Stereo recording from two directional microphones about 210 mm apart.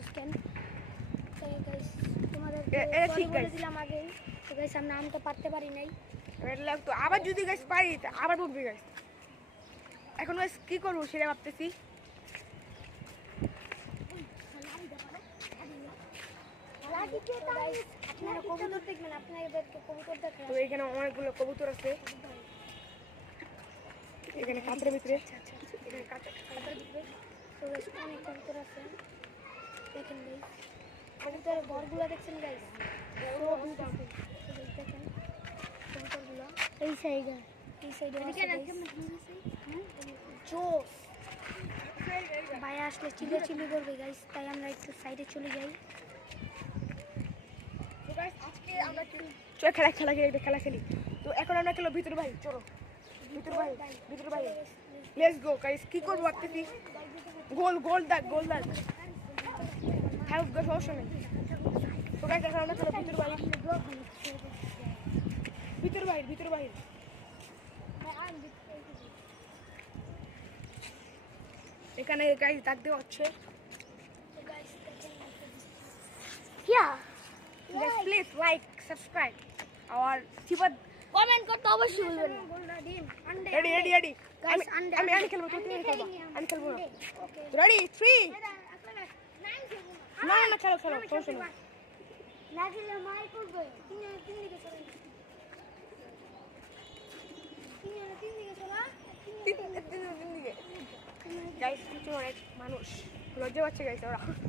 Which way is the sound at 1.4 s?
20° left (ahead or behind).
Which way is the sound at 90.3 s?
25° left (ahead or behind).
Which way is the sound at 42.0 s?
45° left (ahead or behind).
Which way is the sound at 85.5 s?
35° right (ahead or behind).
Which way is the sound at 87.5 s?
20° left (ahead or behind).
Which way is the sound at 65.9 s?
25° left (ahead or behind).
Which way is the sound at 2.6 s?
5° right (ahead or behind).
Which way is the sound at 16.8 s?
30° left (ahead or behind).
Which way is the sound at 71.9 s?
35° right (ahead or behind).